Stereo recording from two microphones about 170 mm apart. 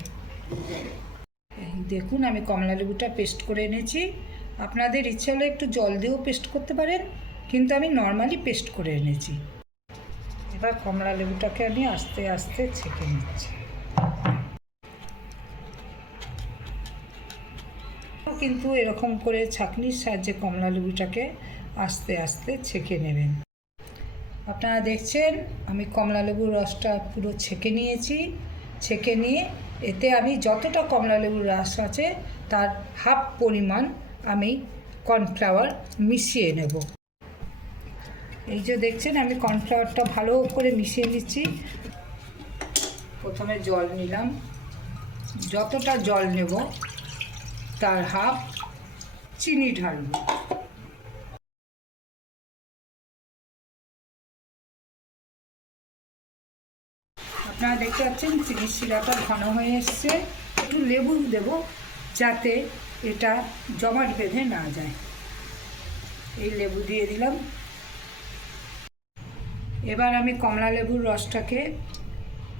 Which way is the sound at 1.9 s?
60° right (ahead or behind).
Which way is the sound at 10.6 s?
50° right (ahead or behind).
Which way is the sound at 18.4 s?
45° right (ahead or behind).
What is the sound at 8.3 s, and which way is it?
A woman's voice, 70° right (ahead or behind).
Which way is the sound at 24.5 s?
65° right (ahead or behind).